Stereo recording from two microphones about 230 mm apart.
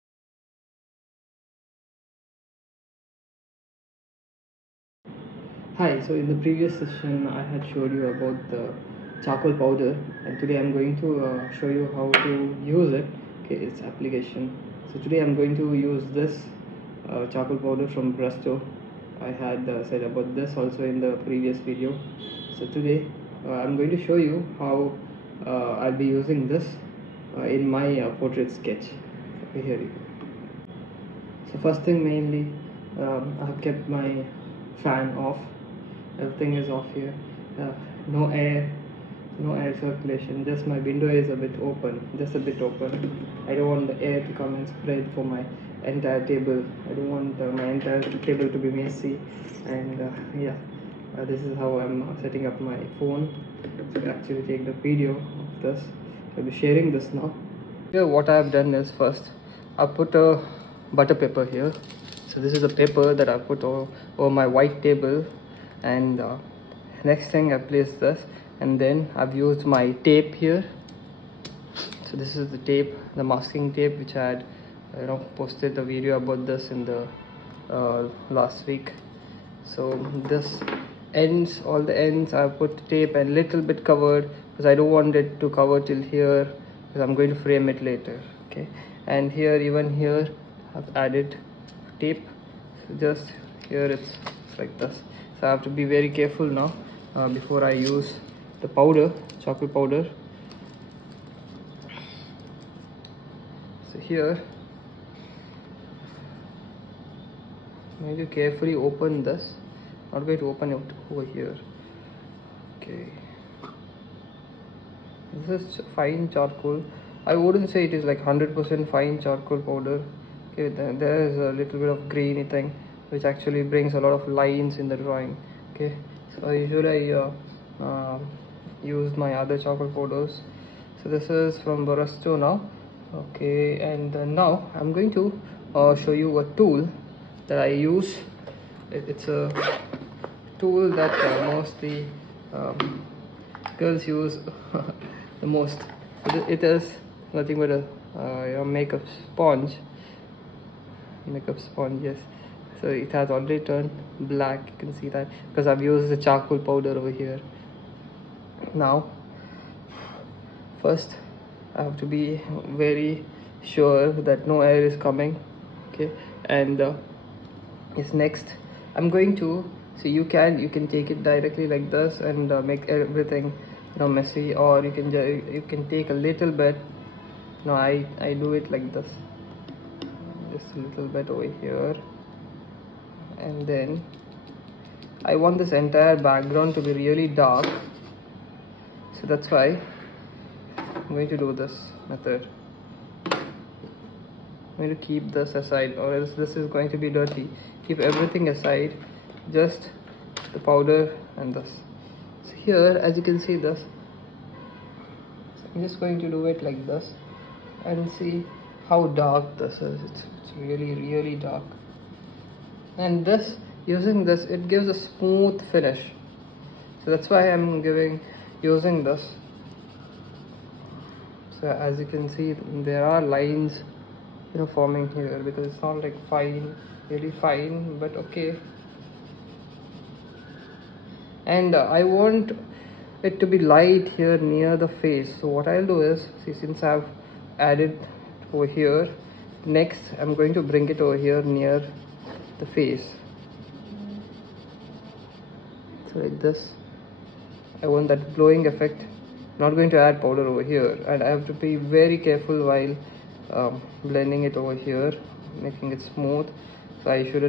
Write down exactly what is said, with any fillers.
Hi, so in the previous session I had showed you about the charcoal powder, and today I'm going to uh, show you how to use it. Okay, its application. So today I'm going to use this uh, charcoal powder from Presto. I had uh, said about this also in the previous video. So today uh, I'm going to show you how uh, I'll be using this uh, in my uh, portrait sketch. Okay, here you go. So first thing, mainly um, I have kept my fan off. Everything is off here. Uh, no air, no air circulation. Just my window is a bit open, just a bit open. I don't want the air to come and spread for my entire table. I don't want uh, my entire table to be messy. And uh, yeah, uh, this is how I'm uh, setting up my phone to actually take the video of this. I'll be sharing this now. Here, what I have done is, first I put a butter paper here. So this is a paper that I put over, over my white table. And uh, next thing, I place this, and then I've used my tape here. So this is the tape, the masking tape, which I had you know posted the video about this in the uh, last week. So this ends, all the ends I put tape and little bit covered, because I don't want it to cover till here, because I'm going to frame it later. Okay, and here, even here, I've added tape. So just here it's like this. So I have to be very careful now uh, before I use the powder, charcoal powder. So here I'm going to carefully open this. I'm not going to open it over here. Okay, this is fine charcoal. I wouldn't say it is like one hundred percent fine charcoal powder. Okay, there is a little bit of grainy thing, which actually brings a lot of lines in the drawing. Okay, so usually I uh, uh, use my other charcoal powders. So this is from Presto now. Okay, and uh, now I'm going to uh, show you a tool that I use. It, it's a tool that uh, mostly um, girls use the most. So it is nothing but a uh, you know, makeup sponge. Makeup sponge, yes. So it has already turned black, you can see that, because I've used the charcoal powder over here. Now, first I have to be very sure that no air is coming. Okay, and uh, is next I'm going to, so you can you can take it directly like this and uh, make everything you know messy, or you can you can take a little bit. No, I I do it like this, just a little bit over here. And then I want this entire background to be really dark, so that's why I'm going to do this method. I'm going to keep this aside, or else this is going to be dirty. Keep everything aside, just the powder and this. So here, as you can see this, so I'm just going to do it like this and see how dark this is. It's, it's really really dark. And this, using this, it gives a smooth finish. So that's why I'm giving using this. So as you can see, there are lines you know forming here, because it's not like fine, really fine, but okay. And uh, I want it to be light here near the face. So what I'll do is, see, since I've added over here, next I'm going to bring it over here near the face. So like this, I want that glowing effect. I'm not going to add powder over here, and I have to be very careful while um, blending it over here, making it smooth. So I shouldn't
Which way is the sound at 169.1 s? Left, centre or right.
Centre.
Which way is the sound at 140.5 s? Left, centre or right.
Centre.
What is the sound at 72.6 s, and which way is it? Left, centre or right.
A man's voice, left.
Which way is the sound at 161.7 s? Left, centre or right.
Left.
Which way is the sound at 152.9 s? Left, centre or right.
Centre.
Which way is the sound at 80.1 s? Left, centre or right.
Centre.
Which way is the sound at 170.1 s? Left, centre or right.
Left.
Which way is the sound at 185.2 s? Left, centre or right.
Left.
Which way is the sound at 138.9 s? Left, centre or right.
Centre.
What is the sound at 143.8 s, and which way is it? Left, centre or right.
Speech, centre.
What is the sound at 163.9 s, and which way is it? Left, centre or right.
A man's voice, left.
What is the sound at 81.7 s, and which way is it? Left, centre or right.
A man's voice, left.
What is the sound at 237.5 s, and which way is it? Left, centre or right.
A man's voice, left.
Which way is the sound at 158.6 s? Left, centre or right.
Left.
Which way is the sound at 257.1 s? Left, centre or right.
Left.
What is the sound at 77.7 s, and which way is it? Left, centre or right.
A man's voice, left.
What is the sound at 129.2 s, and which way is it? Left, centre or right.
A man's voice, left.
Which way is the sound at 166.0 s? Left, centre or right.
Centre.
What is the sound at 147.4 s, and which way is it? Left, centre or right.
Speech, centre.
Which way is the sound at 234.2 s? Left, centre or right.
Left.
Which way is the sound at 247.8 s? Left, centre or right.
Left.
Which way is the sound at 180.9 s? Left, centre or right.
Left.